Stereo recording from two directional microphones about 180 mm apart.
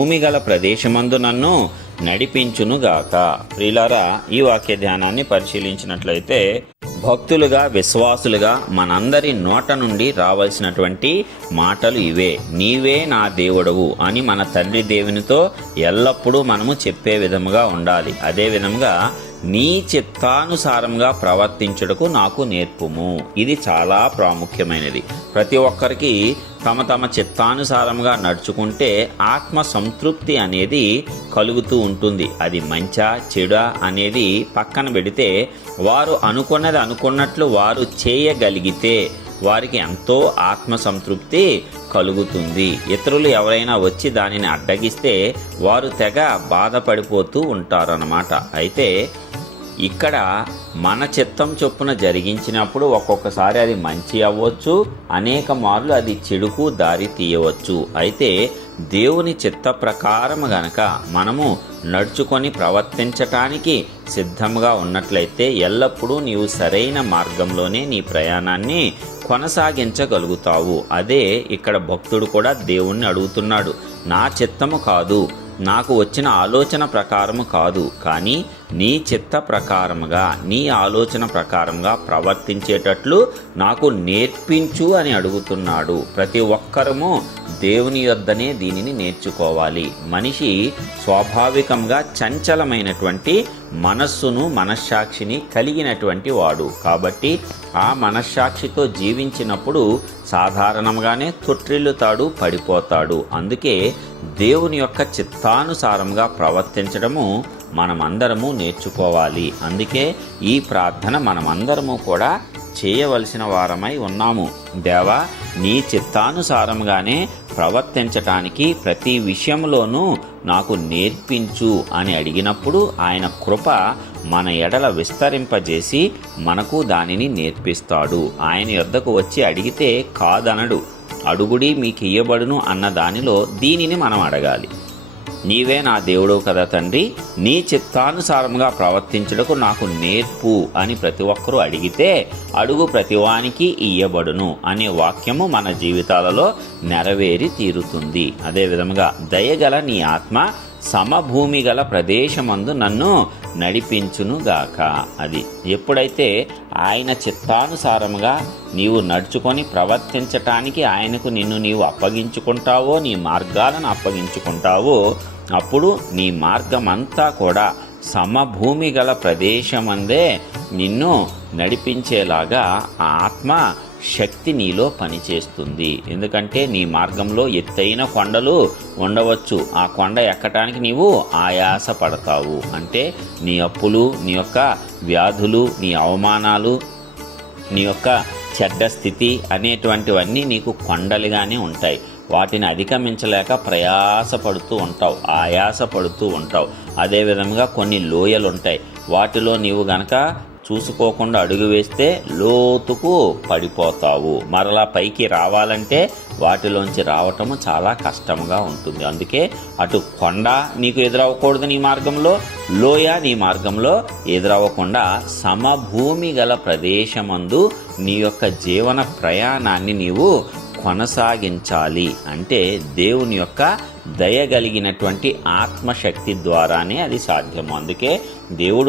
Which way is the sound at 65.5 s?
90° right.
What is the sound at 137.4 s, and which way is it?
Speech, 45° right (ahead or behind).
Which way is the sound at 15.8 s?
90° right.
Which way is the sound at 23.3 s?
50° right (ahead or behind).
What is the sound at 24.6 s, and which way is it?
Speech, 85° right.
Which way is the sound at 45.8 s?
90° right.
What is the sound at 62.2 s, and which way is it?
Speech, 40° right (ahead or behind).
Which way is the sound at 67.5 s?
90° right.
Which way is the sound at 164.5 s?
40° right (ahead or behind).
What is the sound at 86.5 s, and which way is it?
Speech, 90° right.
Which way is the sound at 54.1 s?
30° right (ahead or behind).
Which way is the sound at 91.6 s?
75° right (ahead or behind).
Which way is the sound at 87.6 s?
70° right (ahead or behind).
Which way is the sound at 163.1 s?
Centre (ahead or behind).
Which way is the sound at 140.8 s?
50° right (ahead or behind).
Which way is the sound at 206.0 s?
40° right (ahead or behind).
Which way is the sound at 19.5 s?
90° right.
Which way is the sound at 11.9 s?
90° right.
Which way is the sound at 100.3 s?
55° right (ahead or behind).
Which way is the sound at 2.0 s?
40° right (ahead or behind).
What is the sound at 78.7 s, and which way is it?
Speech, 90° right.